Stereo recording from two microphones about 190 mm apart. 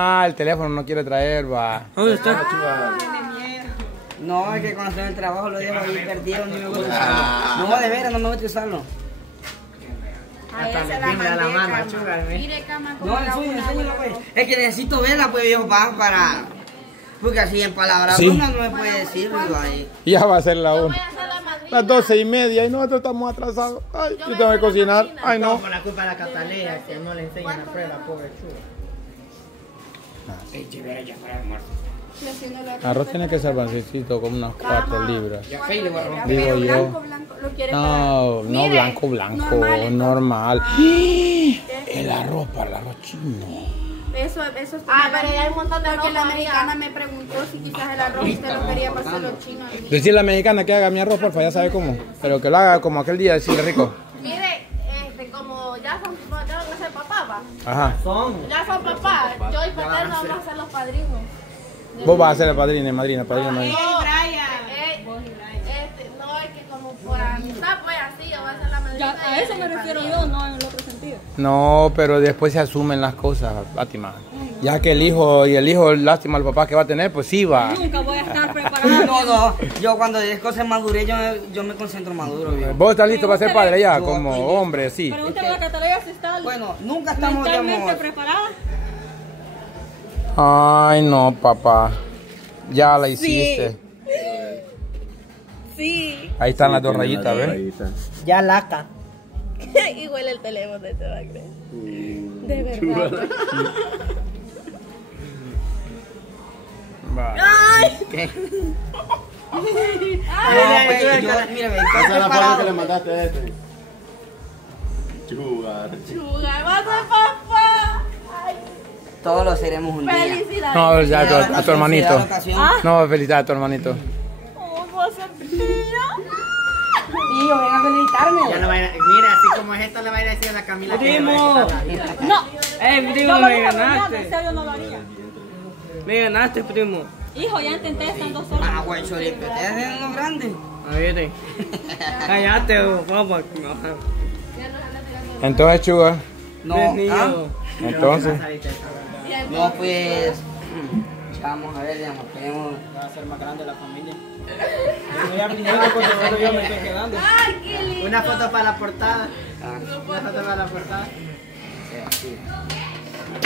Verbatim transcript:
Ah, el teléfono no quiere traer, va. ¿Dónde está? No, es que cuando estoy en el trabajo lo dejo ahí perdido, ni me gusta usarlo. No, de veras, no me gusta usarlo. Hasta me tiembla la mano, mire, cama, no, el suyo, enséñalo, pues. Es que necesito verla, pues, viejo, para, para... Porque así en palabras sí. Una no me puede decir, ahí. Ya va a ser la una. Las doce y media y nosotros estamos atrasados. Ay, yo, yo tengo que cocinar. Ay, no. Por la culpa de la Catalea, que no le enseñan a prueba, pobre chula. El chivera ya fue almuerzo. Arroz tiene que ser balancito con unas cuatro libras. Digo yo. Blanco, blanco. ¿Lo quiere no, no Mire, blanco, blanco, normal. normal. El arroz para el arroz chino. Eso, eso está. Ah, pero ya hay un montón de arroz. Porque la mexicana me preguntó si quizás el arroz usted lo quería para hacerlo chino. Decirle a la mexicana que haga mi arroz, porfa, ya sabe cómo. Pero que lo haga como aquel día, decirle rico. Mire, este, como ya son, ya van a ser papás, va. Ajá. Son. Ya son papás. Yo y Patel no vamos a ser los padrinos. Vos vas a ser el padrino y madrina, padrina, madrina. No, Brian. Vos y Brian. Este, no, es que como por amistad, pues así, yo voy a ser la madrina. Ya, a eso me refiero yo, no en el otro sentido. No, pero después se asumen las cosas, Fátima. Ya que el hijo, y el hijo, lástima al papá que va a tener, pues sí va. Nunca voy a estar preparado. No, no, yo cuando es cosa madurez, yo, yo me concentro maduro. Bien. ¿Vos estás listo para ser padre ya, yo, como yo, hombre, sí? Pero usted, la Catalina, si está bueno, nunca estamos mentalmente preparada. Ay, no, papá. Ya la hiciste. Sí. sí. Ahí están sí, las dos rayitas, ¿ves? Ya laca. Y huele el teléfono, te va a creer. Mm, de verdad. Vale. Ay. ¿Qué? Ay, no, pues, yo, mira, esa es la foto que le mandaste a este. Chugar. Chugar, vas a papá. Ay. Todos lo seremos un día. Felicidades. No, ya a tu, a tu hermanito. ¿Ah? No, felicidades a tu hermanito. ¿Cómo va a ser tío? Tío, ven a felicitarme. Ya lo va a ir, mira, así como es esto, le va a ir a decir a la Camila primo. Que no. Eh, primo, me ganaste. En serio no lo haría. Me ganaste, primo. Hijo, ya intenté, están dos horas. Ah, güey, choripe, ¿te hacen uno grande? A ver, cállate, papá. Entonces, Chuga. No, ¿ah? Entonces. No, pues. Vamos a ver, digamos, queremos. Va a ser más grande la familia. Yo me estoy quedando. Ay, qué lindo. Una foto para la portada. Ah. Una foto para la portada. Sí, así.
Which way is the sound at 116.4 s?
45° left (ahead or behind).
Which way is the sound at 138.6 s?
5° left (ahead or behind).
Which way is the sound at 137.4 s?
30° right (ahead or behind).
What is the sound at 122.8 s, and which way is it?
Speech, 5° right (ahead or behind).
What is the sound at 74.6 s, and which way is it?
A man's voice, 20° left (ahead or behind).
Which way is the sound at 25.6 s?
55° left (ahead or behind).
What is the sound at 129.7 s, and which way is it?
Speech, 80° left.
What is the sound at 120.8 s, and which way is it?
Speech, 15° right (ahead or behind).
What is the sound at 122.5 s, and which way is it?
Speech, 15° right (ahead or behind).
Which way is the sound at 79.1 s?
5° right (ahead or behind).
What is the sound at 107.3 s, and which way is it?
A child's voice, 70° left (ahead or behind).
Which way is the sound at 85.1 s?
40° right (ahead or behind).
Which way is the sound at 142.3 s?
60° right (ahead or behind).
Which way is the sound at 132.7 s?
45° right (ahead or behind).